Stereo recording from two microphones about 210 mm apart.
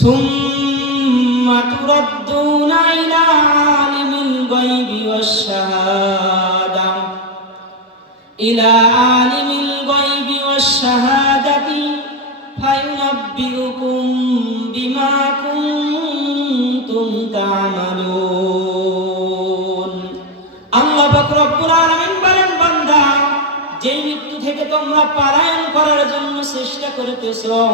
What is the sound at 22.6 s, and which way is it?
Music, 30° right (ahead or behind).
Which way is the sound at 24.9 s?
30° right (ahead or behind).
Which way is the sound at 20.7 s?
30° right (ahead or behind).